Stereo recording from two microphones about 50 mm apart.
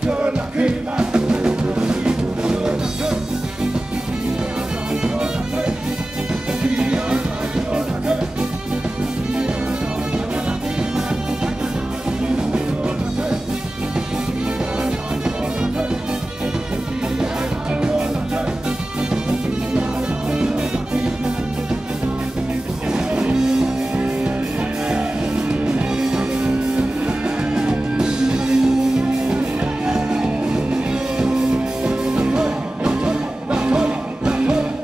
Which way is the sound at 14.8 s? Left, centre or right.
Centre.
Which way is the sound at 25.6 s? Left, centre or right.
Centre.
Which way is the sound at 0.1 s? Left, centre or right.
Right.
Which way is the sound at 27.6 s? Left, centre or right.
Centre.